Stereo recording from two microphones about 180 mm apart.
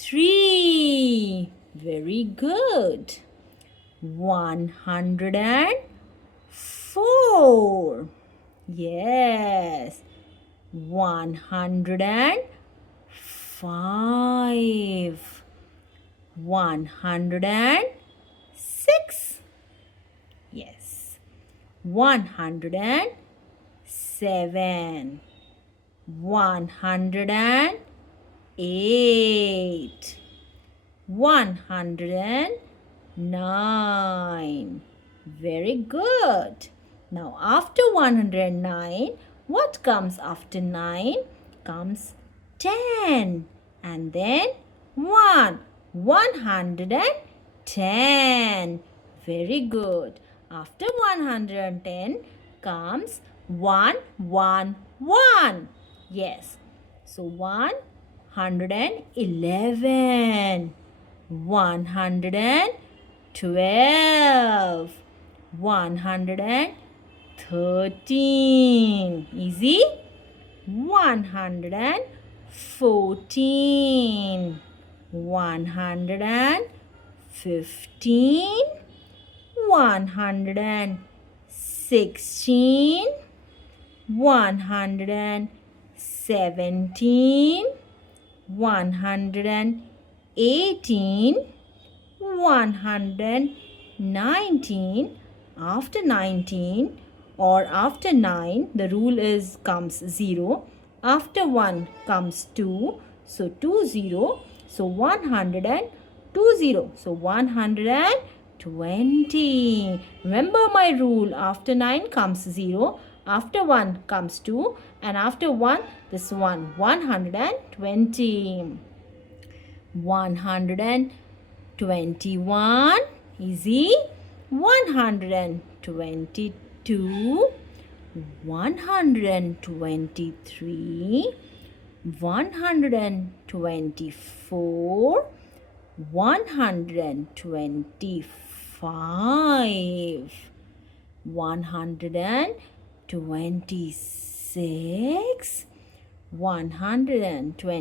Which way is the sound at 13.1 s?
45° left (ahead or behind).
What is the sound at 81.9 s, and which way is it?
Speech, 40° left (ahead or behind).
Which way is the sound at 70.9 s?
35° left (ahead or behind).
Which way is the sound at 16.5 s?
40° left (ahead or behind).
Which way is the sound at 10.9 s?
35° left (ahead or behind).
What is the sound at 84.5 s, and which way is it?
A woman's voice, 35° left (ahead or behind).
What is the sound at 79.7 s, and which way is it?
Speech, 35° left (ahead or behind).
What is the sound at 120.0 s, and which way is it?
Speech, 35° left (ahead or behind).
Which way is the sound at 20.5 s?
35° left (ahead or behind).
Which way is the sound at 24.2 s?
35° left (ahead or behind).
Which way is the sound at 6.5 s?
45° left (ahead or behind).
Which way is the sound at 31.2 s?
35° left (ahead or behind).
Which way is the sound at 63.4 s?
40° left (ahead or behind).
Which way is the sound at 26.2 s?
35° left (ahead or behind).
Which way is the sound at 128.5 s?
40° left (ahead or behind).